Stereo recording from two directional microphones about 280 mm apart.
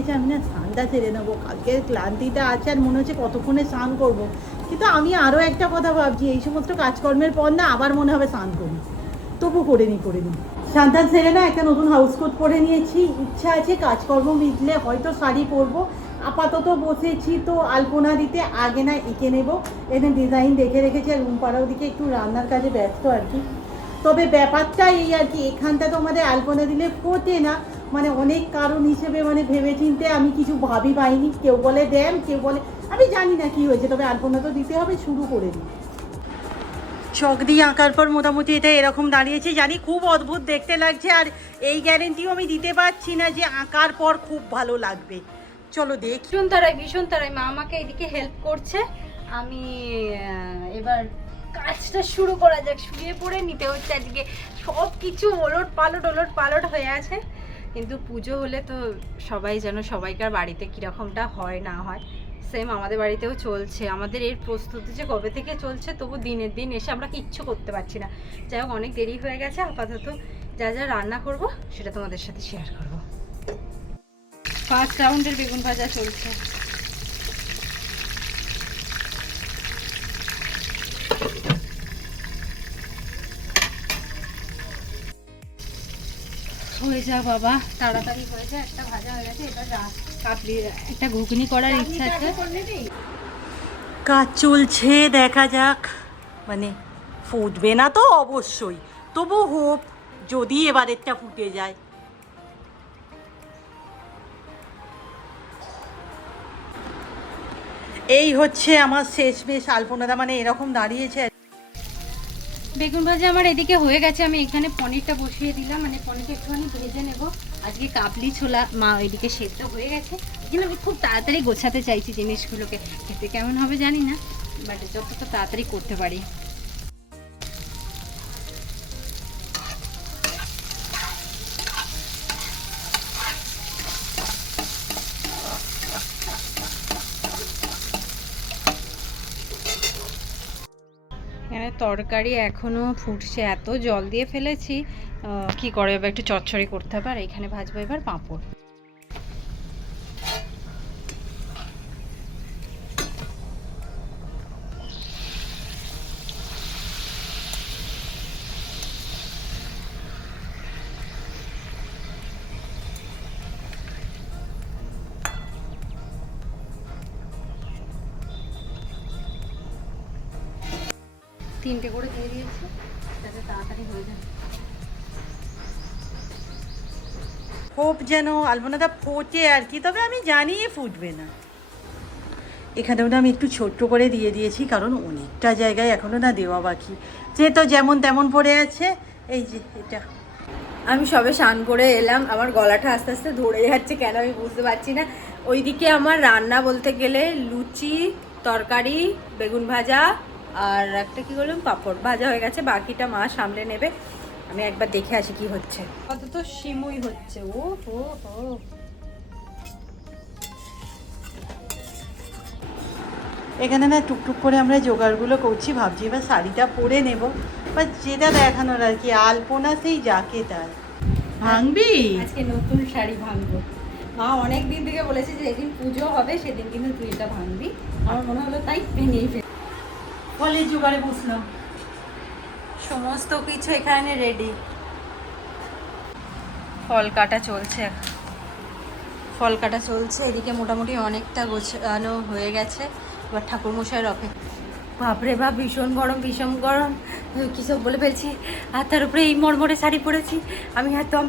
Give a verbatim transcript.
আমি না স্নানটা সেরে নেবো, কালকে ক্লান্তিটা আছে আর মনে হচ্ছে কতক্ষণে স্নান করবো। কিন্তু আমি আরও একটা কথা ভাবছি, এই সমস্ত কাজকর্মের পর না আবার মনে হবে স্নান করি, তবু করে নিই করে নিই স্নান টান সেরে না একটা নতুন হাউস কোট পরে নিয়েছি। ইচ্ছা আছে কাজকর্ম মিটলে হয়তো শাড়ি পরবো, আপাতত বসেছি তো আলপনা দিতে, আগে না এঁকে নেবো। এখানে ডিজাইন দেখে রেখেছি আর রুম পাড়াও দিকে একটু রান্নার কাজে ব্যস্ত আর কি। তবে ব্যাপারটা এই আর কি, এখানটা তো আমাদের আলপনা দিলে ফোটে না, মানে অনেক কারণ হিসেবে মানে ভেবে চিনতে আমি কিছু ভাবি পাইনি। কেউ বলে ড্যাম, কেউ বলে আমি জানি না কি হয়েছে, তবে আলপনা তো দিতে হবে, শুরু করে দিই। চক দিয়ে আঁকার পর মোটামুটি এটা এরকম দাঁড়িয়েছে, জানি খুব অদ্ভুত দেখতে লাগছে, আর এই গ্যারেন্টিও আমি দিতে পারছি না যে আঁকার পর খুব ভালো লাগবে। চলো দেখ। ভীষণ তারাই ভীষণ তারাই মা আমাকে এদিকে হেল্প করছে, আমি এবার কাজটা শুরু করা যাক। শুয়ে পড়ে নিতে হচ্ছে, আজকে সব কিছু ওলট পালট ওলট পালট হয়ে আছে। কিন্তু পুজো হলে তো সবাই যেন সবাইকার বাড়িতে কীরকমটা হয় না হয়, সেম আমাদের বাড়িতেও চলছে। আমাদের এর প্রস্তুতি যে কবে থেকে চলছে, তবু দিনের দিন এসে আমরা কিচ্ছু করতে পারছি না। যাই হোক, অনেক দেরি হয়ে গেছে। আপাতত যা যা রান্না করব সেটা তোমাদের সাথে শেয়ার করব। ফার্স্ট রাউন্ডের বেগুন ভাজা চলছে। হয়ে যা বাবা, তাড়াতাড়ি হয়ে যায়। একটা ভাজা হয়ে গেছে, এবার কাবলি একটা ঘুগনি করার ইচ্ছা আছে। কাজ চলছে, দেখা যাক, মানে ফুটবে না তো অবশ্যই, তবু হোপ যদি এবারেরটা ফুটে যায়। এই হচ্ছে আমার শেষমেশ আলপনাটা, মানে এরকম দাঁড়িয়েছে। বেগুন ভাজা আমার এদিকে হয়ে গেছে, আমি এখানে পনিরটা বসিয়ে দিলাম, মানে পনিরটা একটুখানি ভেজে নেব। আজকে কাবলি ছোলা মা এদিকে সেদ্ধ হয়ে গেছে, কিন্তু আমি খুব তাড়াতাড়ি গোছাতে চাইছি জিনিসগুলোকে। খেতে কেমন হবে জানি না, বাট যতটা তাড়াতাড়ি করতে পারি। তরকারি এখনও ফুটছে, এত জল দিয়ে ফেলেছি, কি করে এবার একটু চচ্চড়ি করতে হবে। আর এখানে ভাজবো এবার পাঁপড়। তিনটে করে দিয়ে দিয়েছি যাতে তাড়াতাড়ি হয়ে যায়। হোপ যেন আলপনাটা ফোটে আর কি, তবে আমি জানি ফুটবে না। এখানেও না আমি একটু ছোট্ট করে দিয়ে দিয়েছি, কারণ অনেকটা জায়গায় এখনও না দেওয়া বাকি, যে তো যেমন তেমন পড়ে আছে। এই যে এটা আমি সবে স্নান করে এলাম, আমার গলাটা আস্তে আস্তে ধরে যাচ্ছে, কেন আমি বুঝতে পারছি না। ওইদিকে আমার রান্না বলতে গেলে লুচি, তরকারি, বেগুন ভাজা আর একটা কি বললাম পাঁপড় ভাজা হয়ে গেছে, বাকিটা মা সামলে নেবে। আমি একবার দেখে আসি কি হচ্ছে। কত তো সিমুই হচ্ছে। ও হো হো, এখানে না টুকটুক করে আমরা জোগাড়গুলো করছি, ভাবছি এবার শাড়িটা পরে নেব, বা যেটা দেখানোর আর কি, আলপনা সেই যাকে তার। ভাঙবি? আজকে নতুন শাড়ি ভাঙবো। মা অনেক দিন থেকে বলেছে যে যেদিন পুজো হবে সেদিন কিন্তু তুই এটা ভাঙবি। আমার মনে হলো তাই ভেঙেই ফেল। ফলে জোগাড়ে বসলাম, সমস্ত কিছু এখানে রেডি। ফল কাটা চলছে, ফল কাটা চলছে। এদিকে মোটামুটি অনেকটা গোছানো হয়ে গেছে, এবার ঠাকুরমশাইয়ের অপেক্ষা। বাপরে বাপ, ভীষণ গরম ভীষণ গরম, কী সব বলে ফেলছি। আর তার উপরে এই মরমরে শাড়ি পরেছি আমি, একদম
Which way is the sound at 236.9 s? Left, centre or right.
Centre.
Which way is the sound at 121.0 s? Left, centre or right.
Left.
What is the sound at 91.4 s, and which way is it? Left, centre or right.
Speech, left.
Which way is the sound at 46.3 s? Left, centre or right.
Centre.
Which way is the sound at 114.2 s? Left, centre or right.
Left.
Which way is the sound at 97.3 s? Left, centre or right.
Centre.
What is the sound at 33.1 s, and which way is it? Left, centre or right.
Speech, centre.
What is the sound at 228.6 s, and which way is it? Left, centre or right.
A woman's voice, centre.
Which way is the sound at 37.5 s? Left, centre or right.
Left.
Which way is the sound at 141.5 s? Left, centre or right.
Centre.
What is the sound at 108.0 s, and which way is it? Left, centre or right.
A woman's voice, centre.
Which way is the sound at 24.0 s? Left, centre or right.
Centre.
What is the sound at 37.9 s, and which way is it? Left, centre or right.
Speech, centre.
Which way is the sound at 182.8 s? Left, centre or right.
Centre.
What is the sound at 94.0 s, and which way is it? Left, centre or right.
A woman's voice, centre.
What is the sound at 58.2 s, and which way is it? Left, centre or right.
Speech, centre.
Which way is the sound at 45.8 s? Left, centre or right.
Centre.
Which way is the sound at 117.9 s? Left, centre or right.
Left.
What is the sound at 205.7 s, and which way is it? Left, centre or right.
A woman's voice, centre.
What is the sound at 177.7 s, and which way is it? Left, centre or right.
A woman's voice, centre.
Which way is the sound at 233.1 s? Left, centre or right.
Centre.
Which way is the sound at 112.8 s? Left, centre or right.
Left.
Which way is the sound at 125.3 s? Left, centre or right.
Left.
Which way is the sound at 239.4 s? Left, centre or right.
Centre.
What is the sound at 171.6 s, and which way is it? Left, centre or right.
Speech, left.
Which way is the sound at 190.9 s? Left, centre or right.
Centre.